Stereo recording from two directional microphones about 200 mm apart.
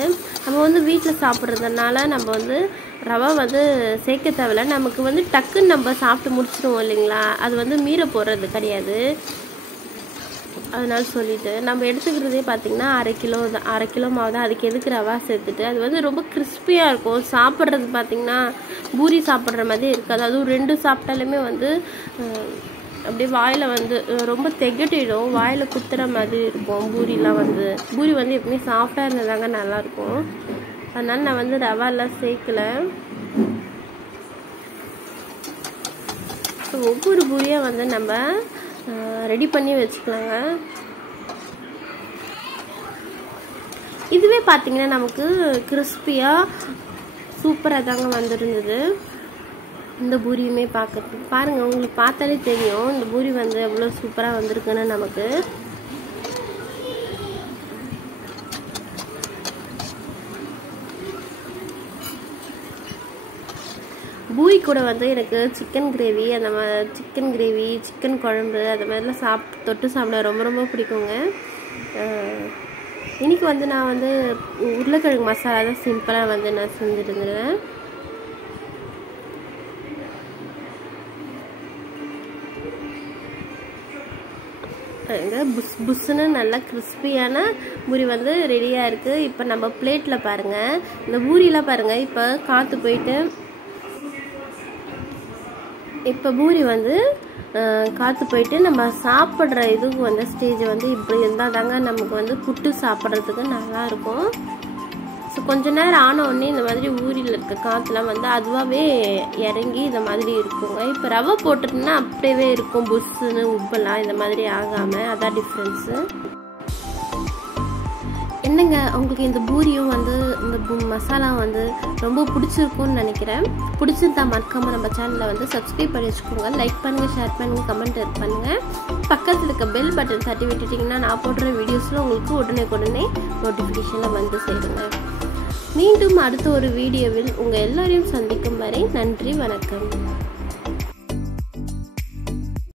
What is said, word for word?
நம்ம வந்து வீட்டில் சாப்பிட்றதுனால நம்ம வந்து ரவை வந்து சேர்க்க தேவையில்ல. நமக்கு வந்து டக்குன்னு நம்ம சாப்பிட்டு முடிச்சிடுவோம் இல்லைங்களா, அது வந்து மீற போடுறது கிடையாது. அதனால சொல்லிவிட்டு நம்ம எடுத்துக்கிறதே பார்த்திங்கன்னா அரை கிலோ தான் அரை கிலோ மாவு தான். அதுக்கு எதுக்கு ரவா சேர்த்துட்டு அது வந்து ரொம்ப கிறிஸ்பியாக இருக்கும். சாப்பிட்றது பார்த்திங்கன்னா பூரி சாப்பிட்ற மாதிரி இருக்காது. அதுவும் ரெண்டு சாப்பிட்டாலுமே வந்து அப்படியே வாயில் வந்து ரொம்ப திகட்டிடும், வாயில் குத்துற மாதிரி இருக்கும். பூரிலாம் வந்து பூரி வந்து எப்பவுமே சாஃப்டாக இருந்ததாங்க நல்லாயிருக்கும். அதனால நான் வந்து ரவாலாம் சேர்க்கலை. ஒவ்வொரு பூரியாக வந்து நம்ம ரெடி பண்ணி வச்சுக்கலாங்க. இதுவே பார்த்தீங்கன்னா நமக்கு கிறிஸ்பியாக சூப்பராக தாங்க வந்துருந்தது. இந்த பூரியுமே பார்க்குறது பாருங்கள், உங்களுக்கு பார்த்தாலே தெரியும் இந்த பூரி வந்து எவ்வளோ சூப்பராக வந்திருக்குன்னு நமக்கு. பூரி கூட வந்து எனக்கு சிக்கன் கிரேவி, அந்த மாதிரி சிக்கன் கிரேவி சிக்கன் குழம்பு அந்த மாதிரிலாம் சாப்பிட்டு தொட்டு சாப்பிட ரொம்ப ரொம்ப பிடிக்குங்க. இன்றைக்கி வந்து நான் வந்து உருளைக்கிழங்கு மசாலா தான் சிம்பிளாக வந்து நான் செஞ்சுட்டு இருந்துருவேன். புஸ் புஸ்ஸுன்னு நல்லா கிறிஸ்பியான பூரி வந்து ரெடியாக இருக்குது. இப்போ நம்ம பிளேட்டில் பாருங்கள், இந்த பூரியெலாம் பாருங்கள் இப்போ காற்று போயிட்டு இப்போ பூரி வந்து காற்று போயிட்டு நம்ம சாப்பிட்ற இதுக்கு வந்து ஸ்டேஜ் வந்து இப்படி இருந்தால் தாங்க நமக்கு வந்து புட்டு சாப்பிட்றதுக்கு நல்லாயிருக்கும். ஸோ கொஞ்ச நேரம் ஆன உடனே இந்த மாதிரி ஊரியில் இருக்க காற்றுலாம் வந்து அதுவாகவே இறங்கி இந்த மாதிரி இருக்குங்க. இப்போ ரவை போட்டுட்டுன்னா அப்படியே இருக்கும், புஷ்ஷுன்னு உப்பெல்லாம் இந்த மாதிரி ஆகாமல், அதான் டிஃப்ரென்ஸு. என்னங்க உங்களுக்கு இந்த பூரியும் வந்து இந்த மசாலா வந்து ரொம்ப பிடிச்சிருக்கும்னு நினைக்கிறேன். பிடிச்சிருந்தா மறக்காமல் நம்ம சேனலை வந்து சப்ஸ்கிரைப் பண்ணி வச்சுக்கோங்க. லைக் பண்ணுங்கள், ஷேர் பண்ணுங்கள், கமெண்ட் பண்ணுங்கள். பக்கத்தில் இருக்க பெல் பட்டன் தட்டி விட்டுட்டிங்கன்னா நான் போடுற வீடியோஸில் உங்களுக்கு உடனே உடனே நோட்டிஃபிகேஷனில் வந்து சேருங்க. மீண்டும் அடுத்த ஒரு வீடியோவில் உங்கள் எல்லோரையும் சந்திக்கும் வரை நன்றி, வணக்கம்.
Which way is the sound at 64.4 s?
15° right (ahead or behind).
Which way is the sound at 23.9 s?
10° right (ahead or behind).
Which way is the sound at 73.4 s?
15° right (ahead or behind).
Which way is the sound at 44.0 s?
10° right (ahead or behind).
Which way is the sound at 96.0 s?
15° right (ahead or behind).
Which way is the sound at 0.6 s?
5° right (ahead or behind).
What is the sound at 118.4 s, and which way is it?
Speech, 15° right (ahead or behind).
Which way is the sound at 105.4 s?
10° right (ahead or behind).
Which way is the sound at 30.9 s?
10° right (ahead or behind).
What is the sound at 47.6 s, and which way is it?
Speech, 15° right (ahead or behind).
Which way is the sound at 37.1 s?
10° right (ahead or behind).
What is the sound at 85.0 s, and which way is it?
A woman's voice, 10° right (ahead or behind).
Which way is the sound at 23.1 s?
10° right (ahead or behind).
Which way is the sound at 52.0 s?
15° right (ahead or behind).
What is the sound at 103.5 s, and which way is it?
Speech, 15° right (ahead or behind).